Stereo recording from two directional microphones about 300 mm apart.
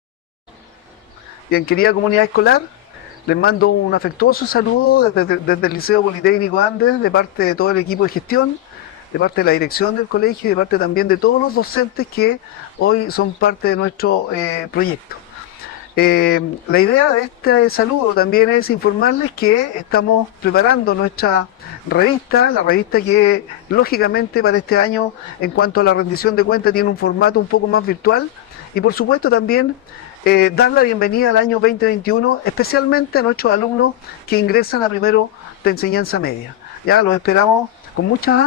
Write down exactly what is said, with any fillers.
Bien, querida comunidad escolar, les mando un afectuoso saludo desde, desde el Liceo Politécnico Andes, de parte de todo el equipo de gestión, de parte de la dirección del colegio y de parte también de todos los docentes que hoy son parte de nuestro eh, proyecto. Eh, la idea de este saludo también es informarles que estamos preparando nuestra revista, la revista que lógicamente para este año en cuanto a la rendición de cuentas tiene un formato un poco más virtual y por supuesto también Eh, dar la bienvenida al año veinte veintiuno, especialmente a nuestros alumnos que ingresan a primero de enseñanza media. Ya los esperamos con muchas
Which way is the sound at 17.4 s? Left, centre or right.
Left.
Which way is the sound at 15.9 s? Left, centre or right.
Left.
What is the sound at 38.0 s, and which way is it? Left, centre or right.
Speech, left.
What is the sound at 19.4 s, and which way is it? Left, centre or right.
A man's voice, left.